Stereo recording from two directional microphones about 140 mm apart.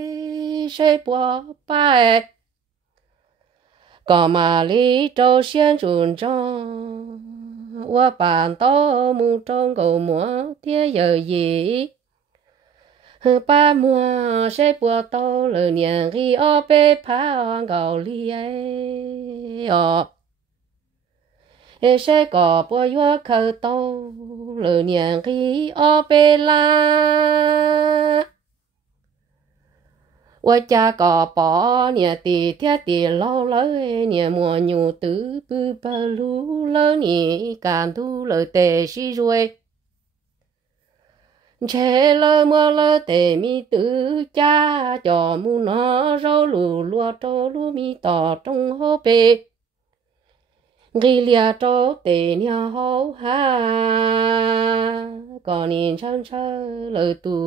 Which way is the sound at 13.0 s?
40° right (ahead or behind).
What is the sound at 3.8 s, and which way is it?
Speech, 35° right (ahead or behind).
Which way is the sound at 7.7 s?
40° right (ahead or behind).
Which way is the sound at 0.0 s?
25° right (ahead or behind).